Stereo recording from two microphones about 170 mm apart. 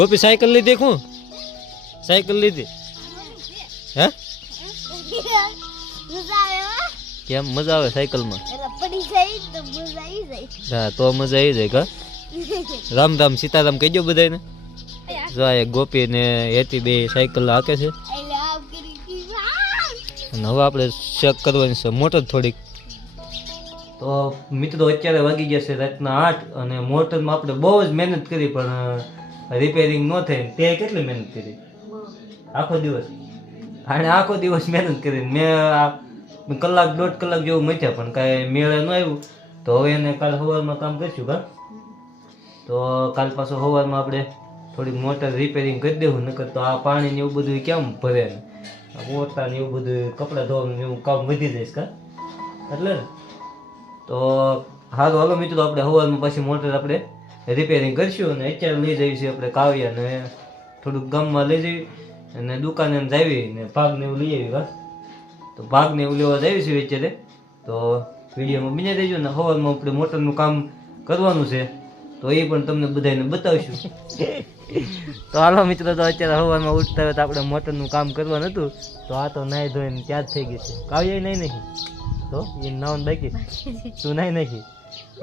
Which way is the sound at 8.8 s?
15° right (ahead or behind).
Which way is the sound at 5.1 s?
30° right (ahead or behind).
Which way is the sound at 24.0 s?
5° left (ahead or behind).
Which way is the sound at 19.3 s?
25° right (ahead or behind).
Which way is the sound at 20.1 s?
10° left (ahead or behind).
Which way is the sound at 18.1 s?
35° right (ahead or behind).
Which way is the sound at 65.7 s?
5° left (ahead or behind).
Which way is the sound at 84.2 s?
Centre (ahead or behind).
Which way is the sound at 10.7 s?
10° left (ahead or behind).